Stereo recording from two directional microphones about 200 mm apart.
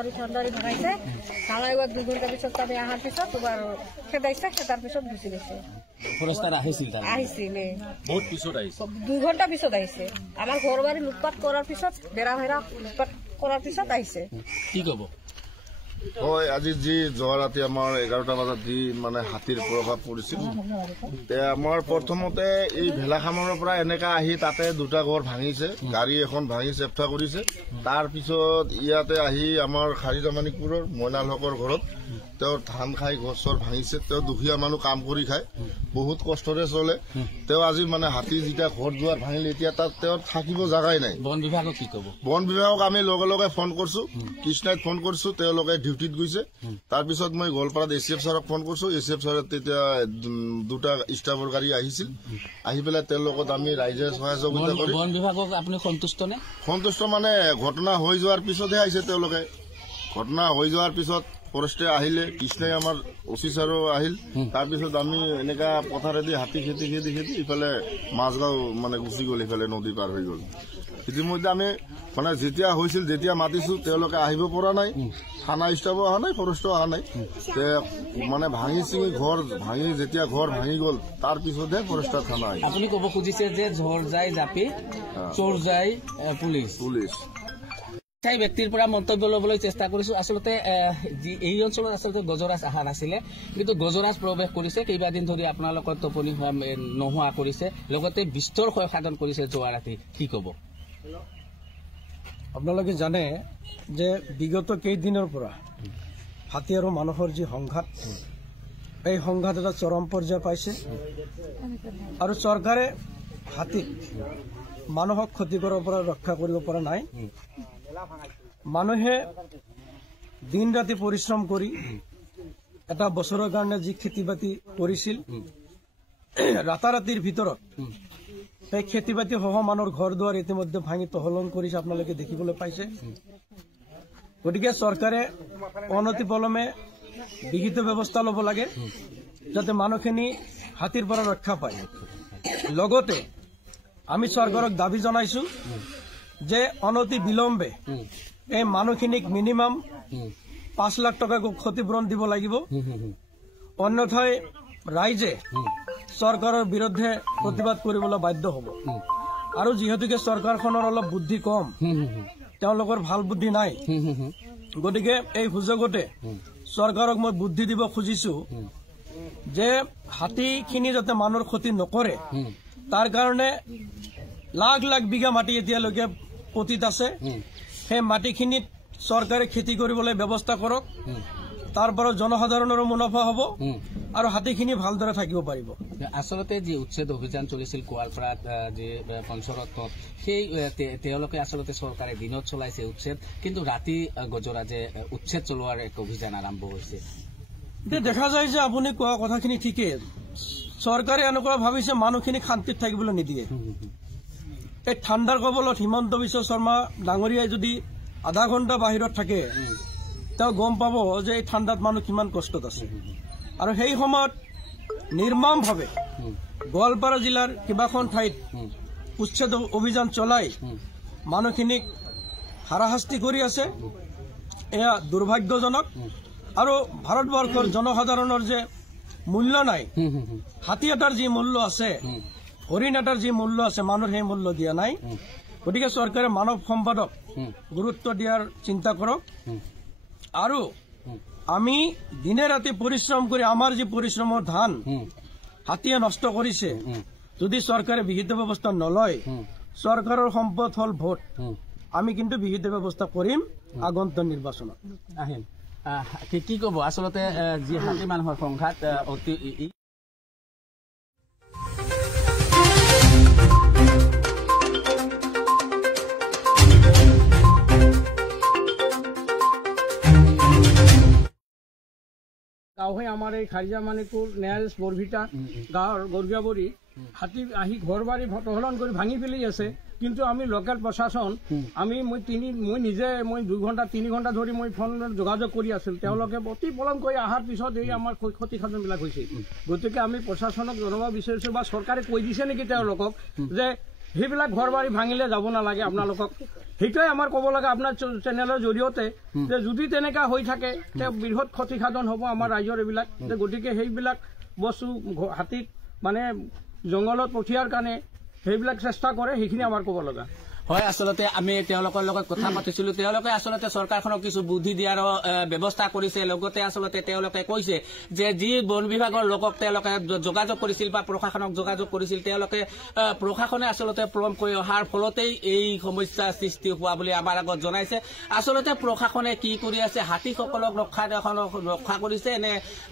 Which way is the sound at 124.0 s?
30° left (ahead or behind).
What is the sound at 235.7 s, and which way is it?
Speech, 10° left (ahead or behind).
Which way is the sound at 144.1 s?
10° left (ahead or behind).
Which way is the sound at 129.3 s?
10° left (ahead or behind).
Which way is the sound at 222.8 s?
30° left (ahead or behind).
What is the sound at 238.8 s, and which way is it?
A man's voice, 30° left (ahead or behind).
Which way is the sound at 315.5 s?
5° left (ahead or behind).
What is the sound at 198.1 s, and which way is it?
A man's voice, 30° left (ahead or behind).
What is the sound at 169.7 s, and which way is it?
A man's voice, 30° left (ahead or behind).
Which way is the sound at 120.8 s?
30° left (ahead or behind).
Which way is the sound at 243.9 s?
30° left (ahead or behind).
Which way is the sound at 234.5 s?
30° left (ahead or behind).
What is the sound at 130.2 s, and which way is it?
A man's voice, 30° left (ahead or behind).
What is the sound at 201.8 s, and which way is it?
A man's voice, 30° left (ahead or behind).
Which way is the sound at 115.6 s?
25° left (ahead or behind).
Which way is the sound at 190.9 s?
30° left (ahead or behind).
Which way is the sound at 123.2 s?
30° left (ahead or behind).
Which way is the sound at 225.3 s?
30° left (ahead or behind).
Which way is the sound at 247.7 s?
30° left (ahead or behind).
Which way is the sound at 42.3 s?
10° left (ahead or behind).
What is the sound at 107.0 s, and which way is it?
A man's voice, 15° left (ahead or behind).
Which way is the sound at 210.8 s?
30° left (ahead or behind).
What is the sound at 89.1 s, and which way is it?
Speech, 30° left (ahead or behind).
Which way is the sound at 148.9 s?
30° left (ahead or behind).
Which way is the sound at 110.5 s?
30° left (ahead or behind).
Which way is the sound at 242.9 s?
25° left (ahead or behind).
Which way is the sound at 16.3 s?
15° left (ahead or behind).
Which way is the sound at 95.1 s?
50° left (ahead or behind).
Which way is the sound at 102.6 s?
Centre (ahead or behind).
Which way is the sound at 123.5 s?
20° left (ahead or behind).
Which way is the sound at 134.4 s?
10° left (ahead or behind).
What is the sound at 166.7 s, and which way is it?
A man's voice, 30° left (ahead or behind).